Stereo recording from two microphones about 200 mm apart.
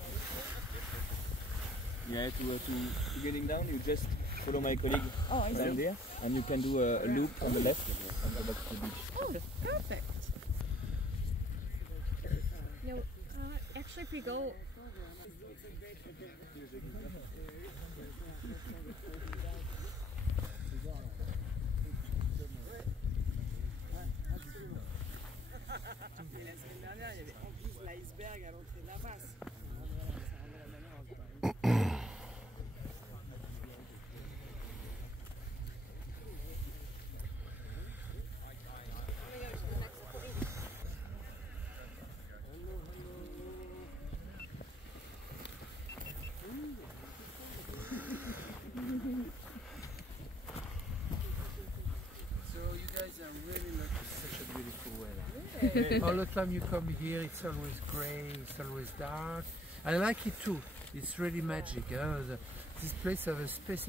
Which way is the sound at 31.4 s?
Centre (ahead or behind).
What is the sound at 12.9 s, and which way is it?
Speech, 50° right (ahead or behind).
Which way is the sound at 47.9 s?
10° right (ahead or behind).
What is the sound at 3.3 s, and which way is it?
Speech, 45° left (ahead or behind).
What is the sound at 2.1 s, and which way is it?
Speech, 20° left (ahead or behind).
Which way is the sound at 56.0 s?
5° right (ahead or behind).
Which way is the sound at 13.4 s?
60° right (ahead or behind).